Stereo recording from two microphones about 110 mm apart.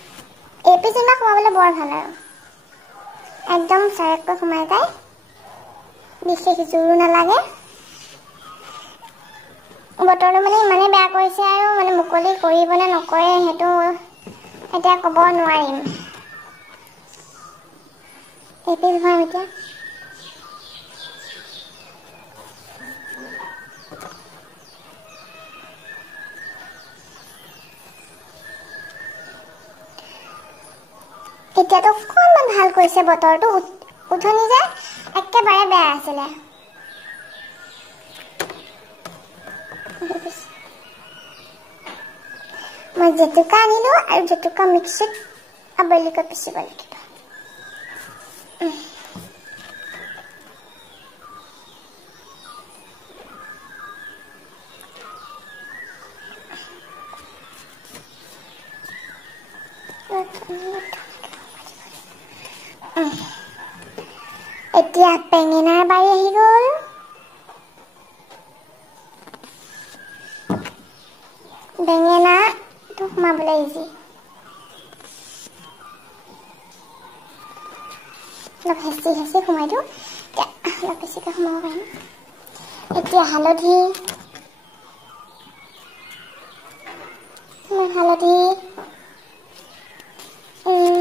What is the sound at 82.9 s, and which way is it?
A child's voice, 35° right (ahead or behind).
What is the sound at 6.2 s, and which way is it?
Speech, 20° right (ahead or behind).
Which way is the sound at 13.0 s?
25° right (ahead or behind).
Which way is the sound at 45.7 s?
25° right (ahead or behind).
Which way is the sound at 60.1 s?
25° right (ahead or behind).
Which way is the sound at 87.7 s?
40° right (ahead or behind).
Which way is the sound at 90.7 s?
35° right (ahead or behind).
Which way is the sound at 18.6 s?
20° right (ahead or behind).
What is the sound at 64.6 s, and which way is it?
Child singing, 25° right (ahead or behind).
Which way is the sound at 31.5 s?
30° right (ahead or behind).